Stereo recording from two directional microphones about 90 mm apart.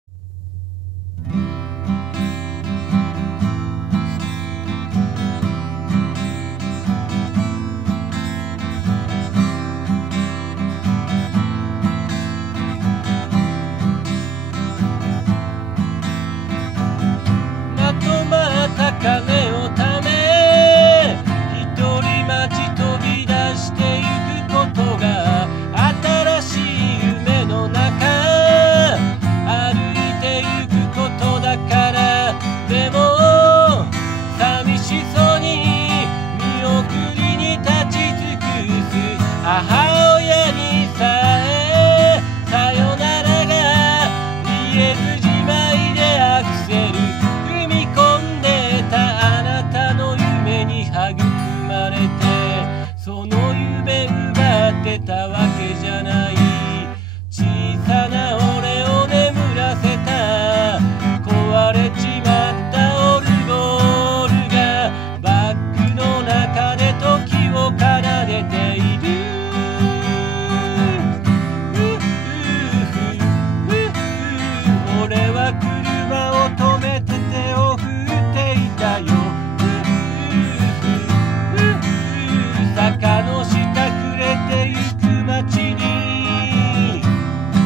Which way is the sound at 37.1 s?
50° left (ahead or behind).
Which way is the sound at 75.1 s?
50° left (ahead or behind).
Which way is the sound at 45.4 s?
50° left (ahead or behind).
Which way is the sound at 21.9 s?
50° left (ahead or behind).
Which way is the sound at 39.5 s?
50° left (ahead or behind).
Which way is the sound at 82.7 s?
50° left (ahead or behind).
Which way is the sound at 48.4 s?
50° left (ahead or behind).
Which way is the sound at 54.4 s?
50° left (ahead or behind).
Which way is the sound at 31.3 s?
50° left (ahead or behind).